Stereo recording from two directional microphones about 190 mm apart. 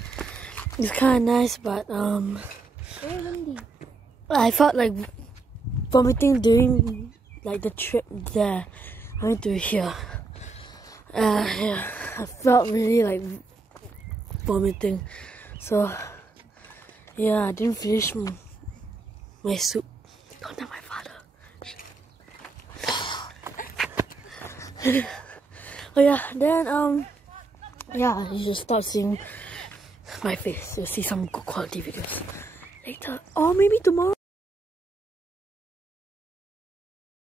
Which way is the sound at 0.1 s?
5° left (ahead or behind).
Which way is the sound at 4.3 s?
Centre (ahead or behind).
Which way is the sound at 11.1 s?
Centre (ahead or behind).